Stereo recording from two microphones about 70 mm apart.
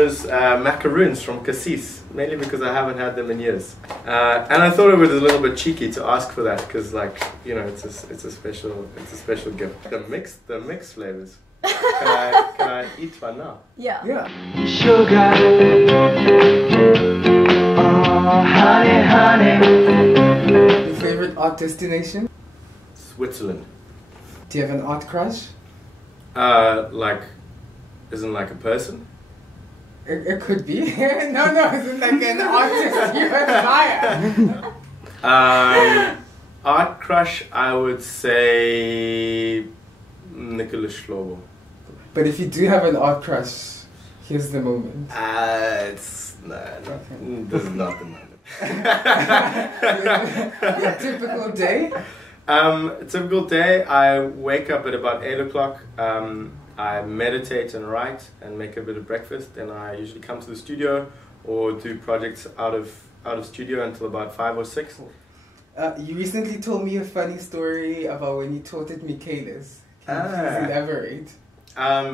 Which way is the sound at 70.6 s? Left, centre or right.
Right.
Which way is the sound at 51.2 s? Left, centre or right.
Right.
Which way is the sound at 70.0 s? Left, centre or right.
Centre.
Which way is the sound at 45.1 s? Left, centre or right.
Centre.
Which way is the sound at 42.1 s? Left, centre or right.
Right.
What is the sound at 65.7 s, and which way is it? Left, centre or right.
Speech, right.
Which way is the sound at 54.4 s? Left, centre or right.
Centre.